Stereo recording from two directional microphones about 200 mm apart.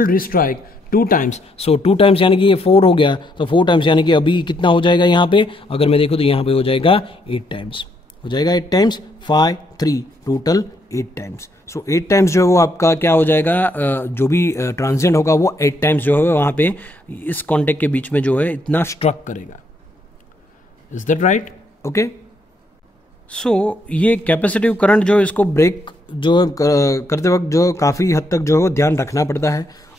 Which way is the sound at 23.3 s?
5° left (ahead or behind).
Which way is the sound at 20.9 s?
40° left (ahead or behind).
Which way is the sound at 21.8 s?
15° left (ahead or behind).